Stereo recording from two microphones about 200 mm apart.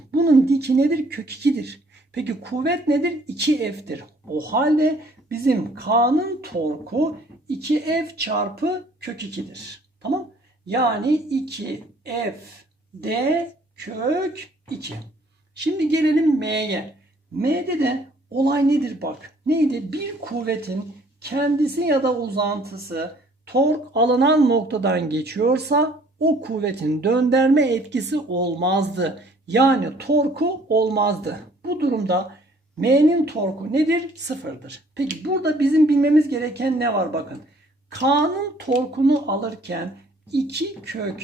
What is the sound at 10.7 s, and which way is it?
Speech, 55° right (ahead or behind).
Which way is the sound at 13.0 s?
55° right (ahead or behind).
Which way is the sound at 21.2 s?
50° right (ahead or behind).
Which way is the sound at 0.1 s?
55° right (ahead or behind).